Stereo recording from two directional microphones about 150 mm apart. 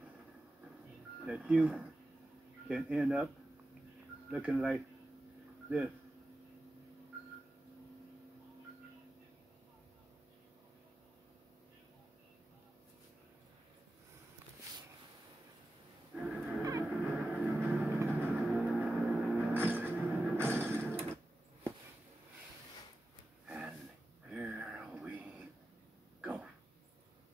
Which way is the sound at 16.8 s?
Centre (ahead or behind).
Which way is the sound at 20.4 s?
15° right (ahead or behind).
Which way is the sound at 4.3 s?
5° right (ahead or behind).